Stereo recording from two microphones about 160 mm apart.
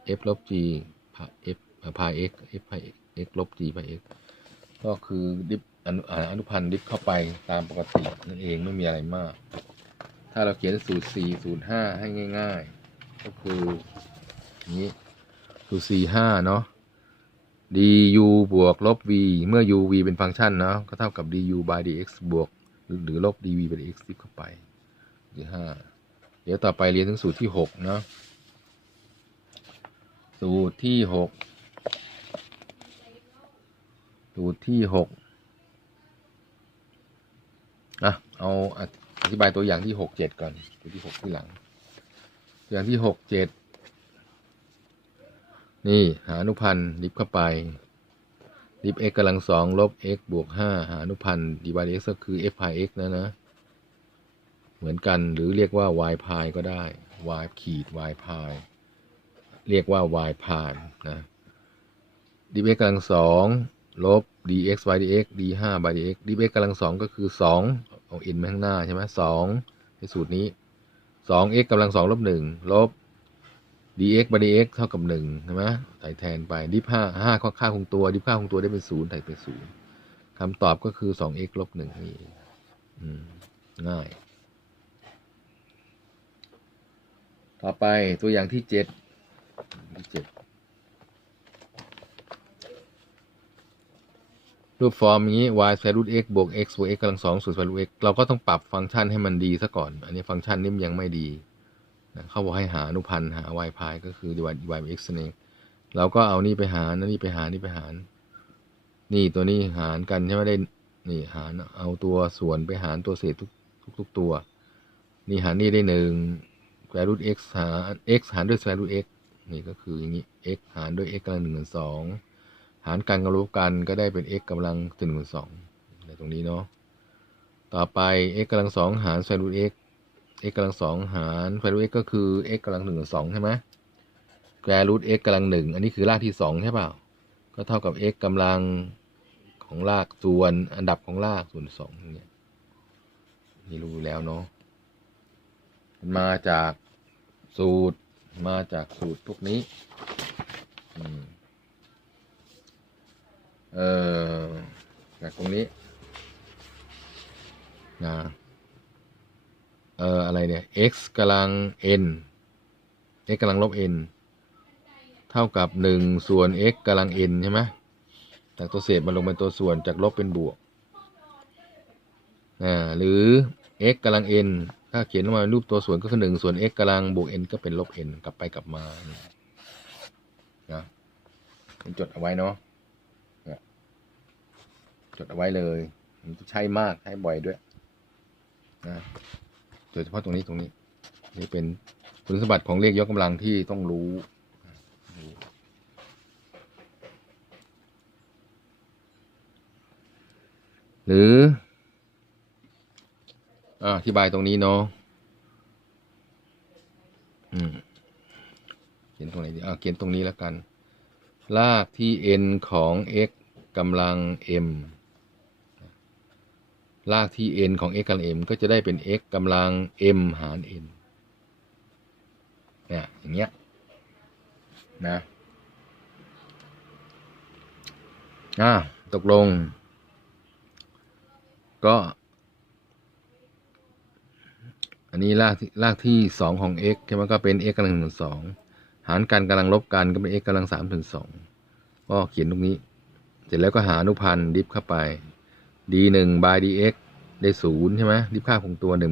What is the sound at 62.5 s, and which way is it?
Speech, 25° right (ahead or behind).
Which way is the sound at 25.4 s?
30° right (ahead or behind).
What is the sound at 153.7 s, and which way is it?
Speech, 20° right (ahead or behind).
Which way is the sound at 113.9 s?
30° right (ahead or behind).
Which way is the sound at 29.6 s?
35° right (ahead or behind).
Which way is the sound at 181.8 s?
20° right (ahead or behind).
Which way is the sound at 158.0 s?
25° right (ahead or behind).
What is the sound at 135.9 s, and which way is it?
Speech, 30° right (ahead or behind).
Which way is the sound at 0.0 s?
35° right (ahead or behind).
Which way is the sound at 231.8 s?
20° right (ahead or behind).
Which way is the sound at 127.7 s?
30° right (ahead or behind).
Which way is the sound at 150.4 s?
70° right (ahead or behind).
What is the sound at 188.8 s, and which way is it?
Speech, 20° right (ahead or behind).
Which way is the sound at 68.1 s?
25° right (ahead or behind).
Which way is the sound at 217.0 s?
40° right (ahead or behind).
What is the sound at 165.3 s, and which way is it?
Speech, 25° right (ahead or behind).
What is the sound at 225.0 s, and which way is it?
Speech, 20° right (ahead or behind).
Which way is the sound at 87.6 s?
15° right (ahead or behind).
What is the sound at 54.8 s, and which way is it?
Speech, 35° right (ahead or behind).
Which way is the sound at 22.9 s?
20° right (ahead or behind).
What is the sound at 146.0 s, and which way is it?
Speech, 20° right (ahead or behind).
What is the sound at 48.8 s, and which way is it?
Speech, 30° right (ahead or behind).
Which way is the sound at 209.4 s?
35° right (ahead or behind).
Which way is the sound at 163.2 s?
25° right (ahead or behind).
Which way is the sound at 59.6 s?
40° right (ahead or behind).